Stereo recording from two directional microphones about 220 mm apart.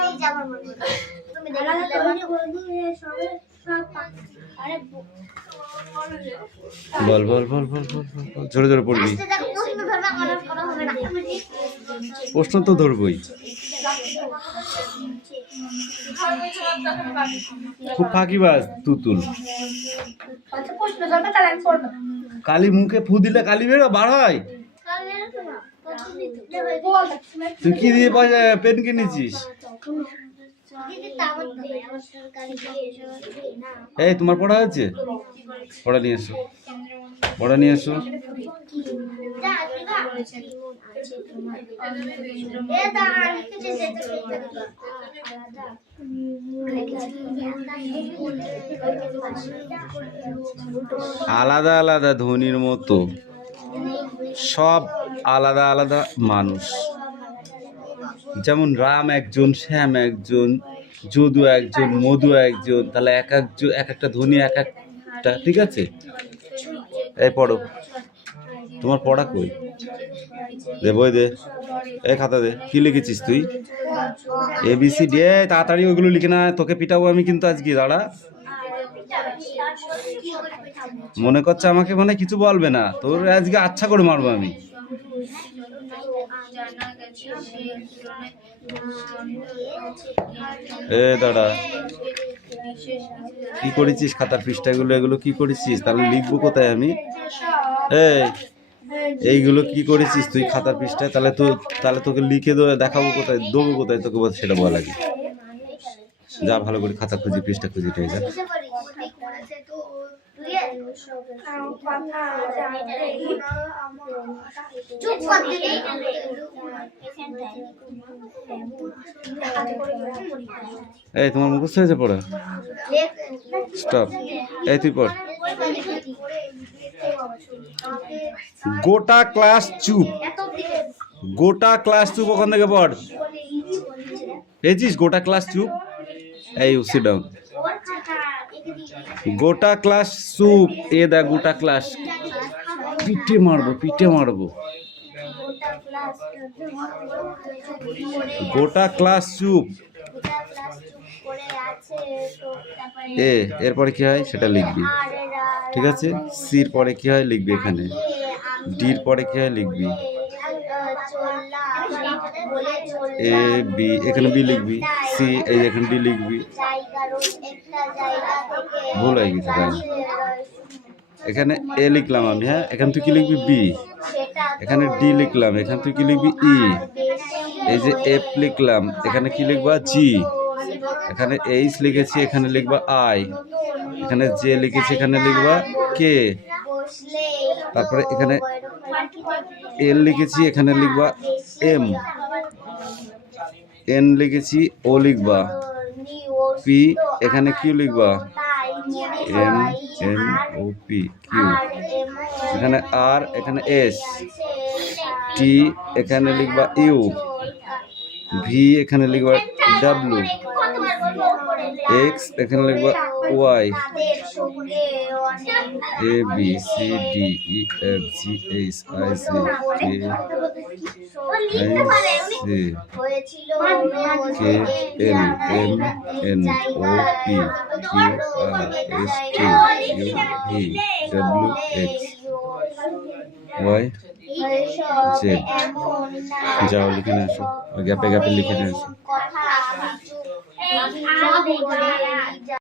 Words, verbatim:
এই যে আমার বন্ধু তুমি দেখো তৈরি বন্ধু সব সব আরে বল বল বল বল বল জোরে জোরে পড়বি প্রশ্ন ধরবা আমার কথা হবে না প্রশ্ন তো ধরবই খুব ফাঁকিবাজ তুতুল আচ্ছা প্রশ্ন ধরবা তাহলে আমি পড়ব কালি মুখে ফু দিলে কালি বেরো বার হয় তুই কি দিয়ে পেন কিনেছিস এই তোমার পড়া হয়েছে পড়া নিয়ে এসো পড়া নিয়ে এসো আলাদা আলাদা ধ্বনির মতো সব আলাদা আলাদা মানুষ যেমন রাম একজন শ্যাম একজন যদু একজন মধু একজন তাহলে এক একজন এক একটা ধ্বনি এক একটা ঠিক আছে এই পড়ো তোমার পড়া কই দে বই দে এই খাতা দে কি লিখেছিস তুই এ বি সি ডি তাড়াতাড়ি ওইগুলো লিখে না তোকে পিটাবো আমি কিন্তু আজকে দাঁড়া মনে করছে আমাকে মানে কিছু বলবে না তোর আজকে আচ্ছা করে মারবো আমি এ দাঁড়া কি করেছিস খাতার পৃষ্ঠাগুলো এগুলো কি করেছিস তাহলে লিখবো কোথায় আমি এই এইগুলো কি করেছিস তুই খাতার পৃষ্ঠায় তাহলে তো তাহলে তোকে লিখে দেবো দেখাবো কোথায় দেবো কোথায় তোকে বল সেটা বলা লাগে যা ভালো করে খাতা খুঁজি পৃষ্ঠা খুঁজি পেয়ে যা এই তোমার মুখস্থ হয়েছে পড়া স্টপ এই তুই পড় গোটা ক্লাস চুপ গোটা ক্লাস চুপ ওখান থেকে পড় পেয়েছিস গোটা ক্লাস চুপ এই সিট ডাউন গোটা ক্লাস চুপ এ দা গোটা ক্লাস পিঠে মারবো পিঠে মারবো গোটা ক্লাস চুপ এ এরপরে কি হয় সেটা লিখবি ঠিক আছে সির পরে কি হয় লিখবি এখানে ডির পরে কি হয় লিখবি এ বি এখানে বি লিখবি সি এই এখানে ডি লিখবি ভুল হয়ে গেছে এখানে এ লিখলাম আমি হ্যাঁ এখানে তুই কি লিখবি বি এখানে ডি লিখলাম এখানে তুই কি লিখবি ই এই যে এফ লিখলাম এখানে কি লিখবা জি এখানে এইচ লিখেছি এখানে লিখবা আই এখানে জে লিখেছি এখানে লিখবা কে তারপরে এখানে এল লিখেছি এখানে লিখবা এম এন লিখেছি ও লিখবা পি এখানে কিউ লিখবা M N O P Q এখানে আর এখানে এস টি এখানে লিখবা ইউ ভি এখানে লিখবা ডাব্লিউ এক্স এখানে লিখবা Y A B C D E F G H I C K K L M N O P Q R S T U V W x Y Z যাও লিখে নিয়ে আসো গ্যাপে গ্যাপে লিখে নিয়ে আসো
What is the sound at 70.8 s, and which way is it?
Speech, 35° left (ahead or behind).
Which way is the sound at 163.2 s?
40° left (ahead or behind).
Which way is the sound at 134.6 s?
40° left (ahead or behind).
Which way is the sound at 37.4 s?
55° left (ahead or behind).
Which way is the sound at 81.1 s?
40° left (ahead or behind).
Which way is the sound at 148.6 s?
40° left (ahead or behind).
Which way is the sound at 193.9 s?
40° left (ahead or behind).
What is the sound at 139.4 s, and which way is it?
Speech, 45° left (ahead or behind).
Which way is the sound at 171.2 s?
40° left (ahead or behind).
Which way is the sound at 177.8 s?
40° left (ahead or behind).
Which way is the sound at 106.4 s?
35° left (ahead or behind).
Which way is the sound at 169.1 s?
40° left (ahead or behind).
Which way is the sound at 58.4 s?
55° left (ahead or behind).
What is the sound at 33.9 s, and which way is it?
Speech, 50° left (ahead or behind).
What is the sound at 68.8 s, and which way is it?
Speech, 35° left (ahead or behind).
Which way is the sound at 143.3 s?
50° left (ahead or behind).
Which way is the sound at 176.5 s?
40° left (ahead or behind).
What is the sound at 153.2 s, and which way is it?
Speech, 40° left (ahead or behind).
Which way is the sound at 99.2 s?
35° left (ahead or behind).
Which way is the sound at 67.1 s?
15° left (ahead or behind).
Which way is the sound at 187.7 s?
40° left (ahead or behind).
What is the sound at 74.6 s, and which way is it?
Speech, 40° left (ahead or behind).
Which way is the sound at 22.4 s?
50° left (ahead or behind).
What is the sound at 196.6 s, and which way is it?
A child's voice, 40° left (ahead or behind).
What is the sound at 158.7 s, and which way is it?
Speech, 40° left (ahead or behind).